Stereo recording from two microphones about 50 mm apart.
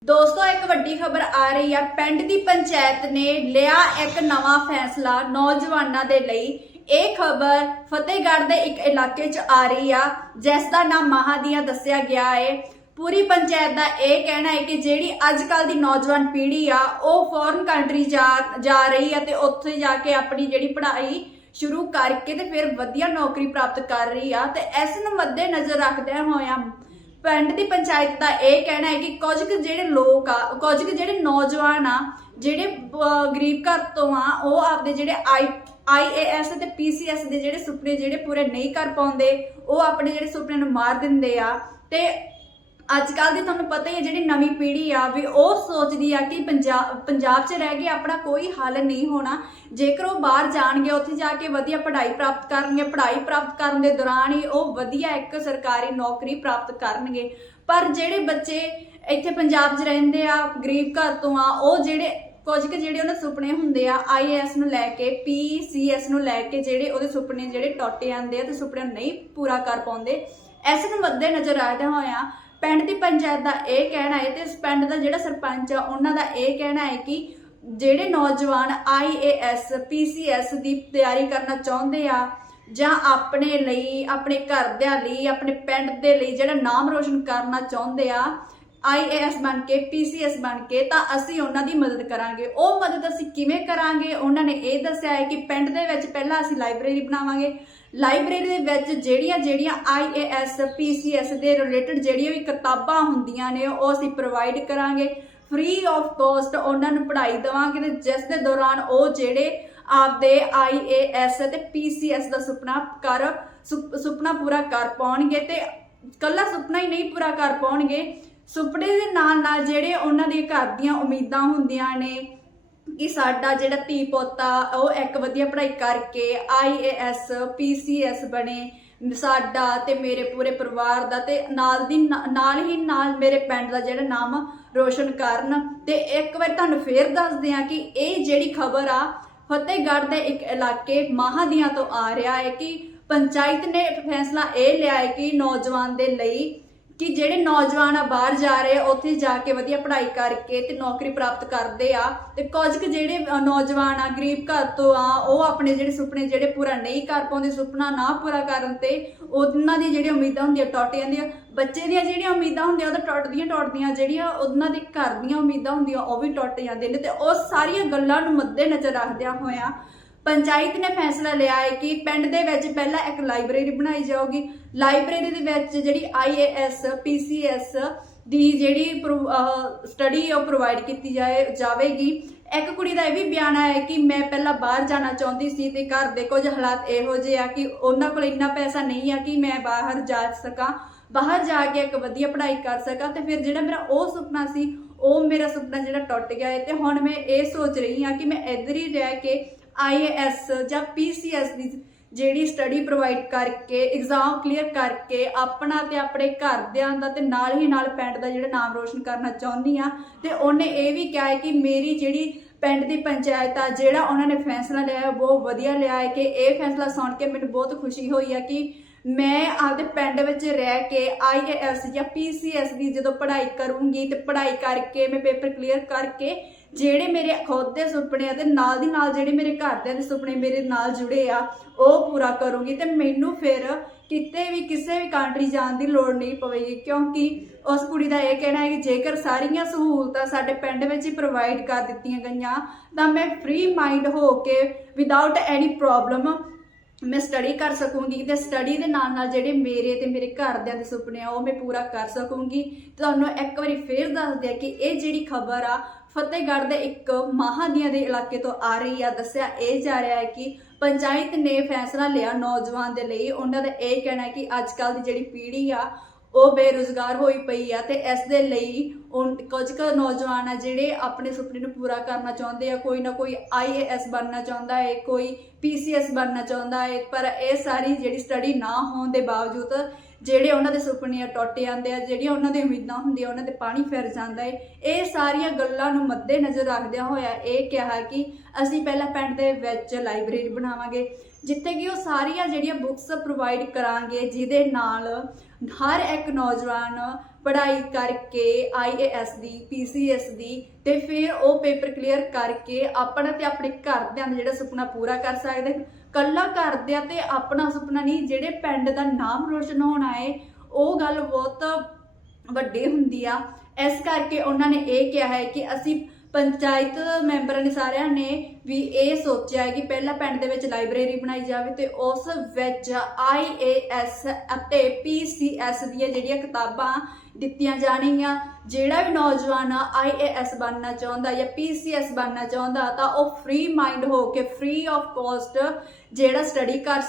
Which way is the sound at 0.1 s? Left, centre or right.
Right.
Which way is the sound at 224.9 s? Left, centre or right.
Right.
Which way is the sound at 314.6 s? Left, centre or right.
Right.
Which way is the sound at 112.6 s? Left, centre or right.
Right.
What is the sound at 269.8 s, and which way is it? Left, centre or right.
A woman's voice, right.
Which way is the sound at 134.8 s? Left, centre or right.
Centre.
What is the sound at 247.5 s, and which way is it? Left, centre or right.
A woman's voice, right.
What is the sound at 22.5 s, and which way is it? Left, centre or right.
A woman's voice, right.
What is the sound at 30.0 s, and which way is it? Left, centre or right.
A woman's voice, right.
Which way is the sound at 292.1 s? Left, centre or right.
Right.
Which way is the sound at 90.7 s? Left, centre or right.
Centre.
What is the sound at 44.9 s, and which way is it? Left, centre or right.
A woman's voice, right.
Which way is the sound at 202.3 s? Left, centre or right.
Right.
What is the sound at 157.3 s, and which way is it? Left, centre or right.
A woman's voice, right.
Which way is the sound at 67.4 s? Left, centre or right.
Right.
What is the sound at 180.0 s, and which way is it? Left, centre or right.
A woman's voice, right.